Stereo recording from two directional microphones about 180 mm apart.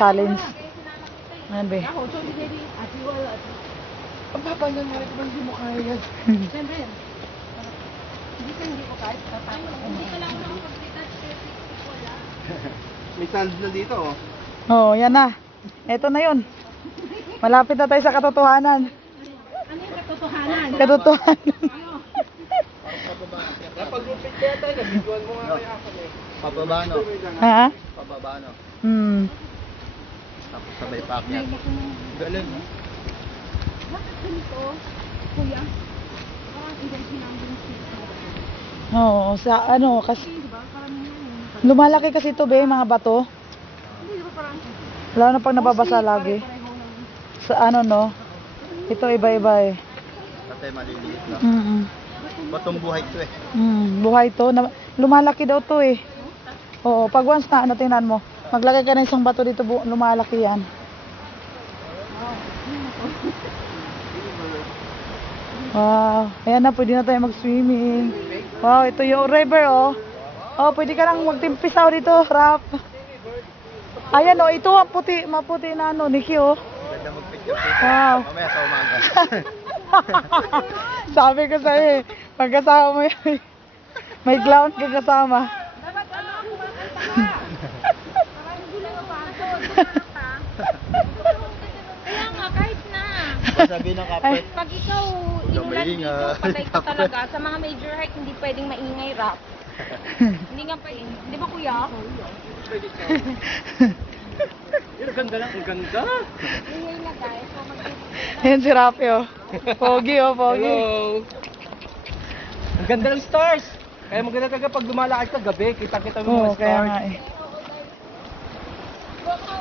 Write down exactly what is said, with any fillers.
challenge. Ano ba? Ako, so hindi atiwala. Ang papanya nga rin kung hindi mo kaya yan. Siyempre yan. Hindi ka hindi ko kahit tatay. Hindi ka lang ako pag-retouch. Wala. May sand na dito oh. Oo, yan na. Ito na yun. Malapit na tayo sa katotohanan. Ano yung katotohanan? Katotohanan. Napag-lupit kaya tayo. Nabiguan mo nga kaya ako eh. Papabano. Ha? Papabano. Hmm. Tapos sabay pa niya. Galing ha? Bakit ganito, kuya? Parang ibang sinambing sila. Oo, sa ano, kasi lumalaki kasi ito be, mga bato. Hindi, di ba parang lalo na pag nababasa lagi. Sa ano no? Ito iba-iba eh. Tatay maliliit lang. Mm -mm. Batong buhay ito eh. Mm, buhay ito. Lumalaki daw ito eh. Oo, pag once na ano, tingnan mo. Maglagay ka ng isang bato dito, lumalaki yan. Wow. Ayan na, pwede na tayo mag-swimming. Wow, ito yung river oh. Oh, pwede ka lang magtimpisaw dito, Rap. Ayan oh, ito ang puti, maputi na ano, Nikki oh. Wow. Mamaya sa umaga. Sabi ko sa'yo eh, pagkasama mo yun, may clown ka kasama. Dapat ano ang kumakanta ka? Parang hindi lang mapasod. Kaya nga, kahit na. Sabi ng kapit. Pag ikaw inulan dito, patay ka talaga. Sa mga major hike, hindi pwedeng maingay, Rap. Hindi nga pwede. Di ba kuya? Pwede ka. Yung ganda lang, ang ganda. Ingay na guys. Ayan si Rafi oh. Pogi oh, pogi. Hello. Ang ganda ng stars. Kaya maganda talaga pag lumalakad ka gabi, kita-kita mo oh, mga stars. Kaya nga eh.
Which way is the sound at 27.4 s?
15° left (ahead or behind).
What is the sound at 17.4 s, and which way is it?
Speech, 10° left (ahead or behind).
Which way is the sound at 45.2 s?
15° left (ahead or behind).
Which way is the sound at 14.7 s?
20° left (ahead or behind).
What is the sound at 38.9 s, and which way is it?
Speech, 25° left (ahead or behind).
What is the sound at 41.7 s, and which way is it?
Speech, 25° left (ahead or behind).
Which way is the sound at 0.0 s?
10° left (ahead or behind).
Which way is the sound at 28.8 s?
15° left (ahead or behind).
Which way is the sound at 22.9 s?
25° left (ahead or behind).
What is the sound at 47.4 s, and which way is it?
Speech, 10° left (ahead or behind).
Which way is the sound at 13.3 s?
10° left (ahead or behind).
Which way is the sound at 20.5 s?
10° left (ahead or behind).